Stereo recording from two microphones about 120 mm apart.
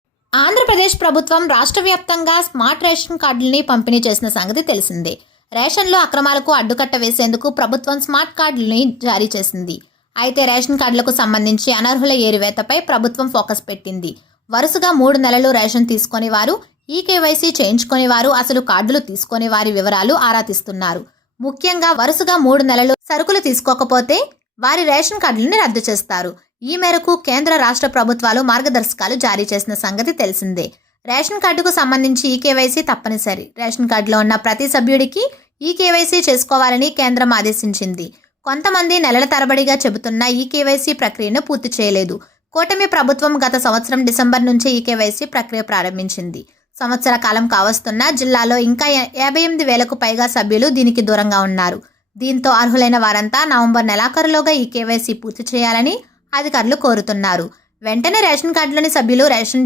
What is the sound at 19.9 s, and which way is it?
A woman's voice, 40° left (ahead or behind).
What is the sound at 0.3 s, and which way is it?
A woman's voice, 45° left (ahead or behind).